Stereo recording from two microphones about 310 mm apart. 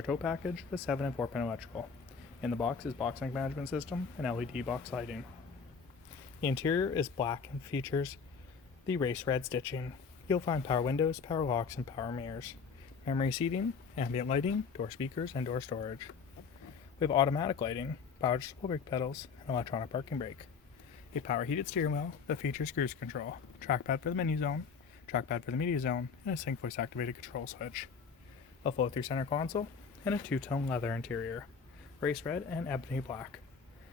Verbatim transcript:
tow package with seven and four pin electrical. In the box is box link management system and L E D box lighting. The interior is black and features the race red stitching. You'll find power windows, power locks, and power mirrors, memory seating, ambient lighting, door speakers, and door storage. We have automatic lighting, power adjustable brake pedals, and electronic parking brake. A power heated steering wheel that features cruise control, trackpad for the menu zone, trackpad for the media zone, and a sync voice activated control switch. A flow through center console, and a two-tone leather interior, race red and ebony black.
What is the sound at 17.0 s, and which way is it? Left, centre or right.
Speech, centre.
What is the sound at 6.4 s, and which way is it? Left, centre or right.
Speech, centre.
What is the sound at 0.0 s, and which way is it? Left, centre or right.
Speech, centre.